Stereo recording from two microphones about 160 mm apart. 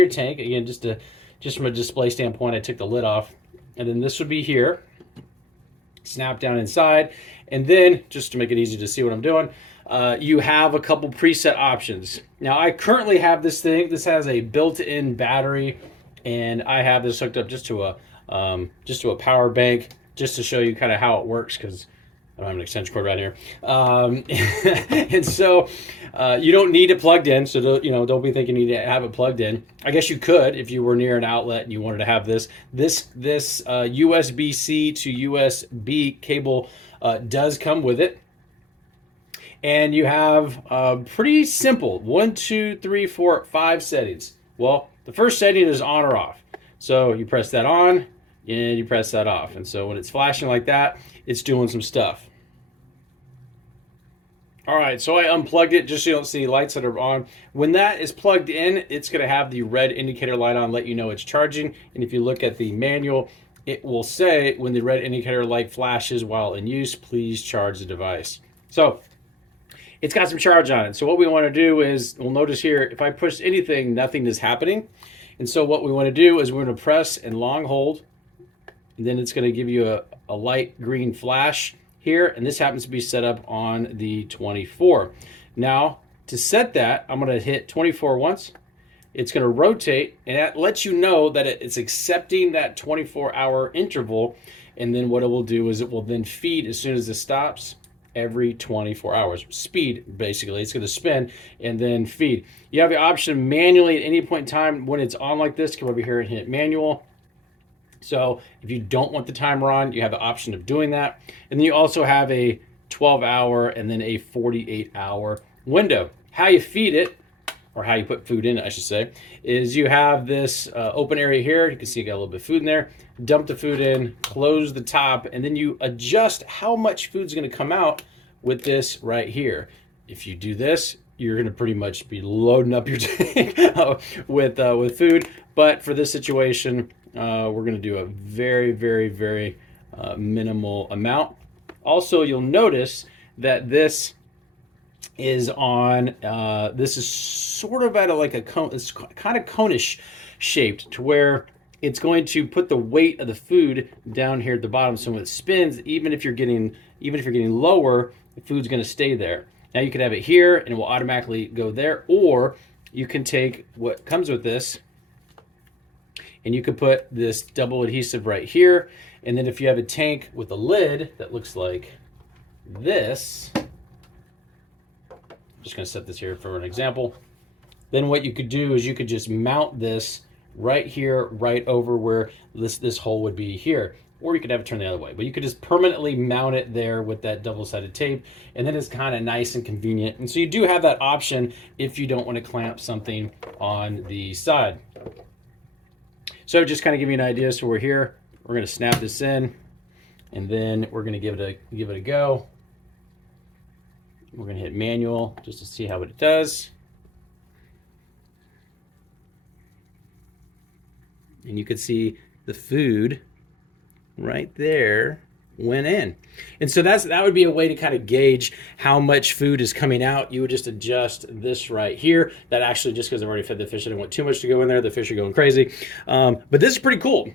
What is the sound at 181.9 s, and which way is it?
Speech, 40° left (ahead or behind).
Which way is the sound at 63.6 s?
45° left (ahead or behind).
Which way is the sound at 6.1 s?
40° left (ahead or behind).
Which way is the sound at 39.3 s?
45° left (ahead or behind).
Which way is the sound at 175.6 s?
45° left (ahead or behind).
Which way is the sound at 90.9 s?
45° left (ahead or behind).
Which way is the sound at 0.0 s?
35° left (ahead or behind).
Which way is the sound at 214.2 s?
65° left (ahead or behind).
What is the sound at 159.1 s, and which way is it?
Speech, 50° left (ahead or behind).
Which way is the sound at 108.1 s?
50° left (ahead or behind).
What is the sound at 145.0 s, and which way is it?
Speech, 40° left (ahead or behind).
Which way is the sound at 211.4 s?
60° left (ahead or behind).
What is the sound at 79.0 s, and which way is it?
Speech, 50° left (ahead or behind).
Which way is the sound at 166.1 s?
50° left (ahead or behind).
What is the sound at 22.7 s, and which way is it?
Speech, 50° left (ahead or behind).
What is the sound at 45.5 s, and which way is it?
Speech, 50° left (ahead or behind).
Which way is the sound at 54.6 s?
55° left (ahead or behind).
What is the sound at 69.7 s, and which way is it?
Speech, 55° left (ahead or behind).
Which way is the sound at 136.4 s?
50° left (ahead or behind).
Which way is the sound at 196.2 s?
40° left (ahead or behind).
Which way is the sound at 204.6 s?
40° left (ahead or behind).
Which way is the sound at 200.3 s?
35° left (ahead or behind).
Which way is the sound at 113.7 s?
55° left (ahead or behind).